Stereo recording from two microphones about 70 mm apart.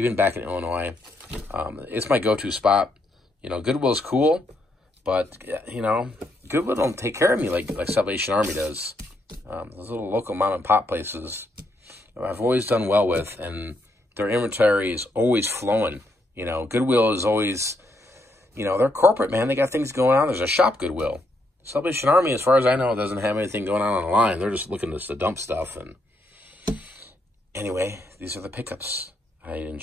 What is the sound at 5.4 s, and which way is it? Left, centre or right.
Speech, right.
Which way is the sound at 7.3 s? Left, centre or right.
Right.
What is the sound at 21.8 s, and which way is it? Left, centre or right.
Speech, right.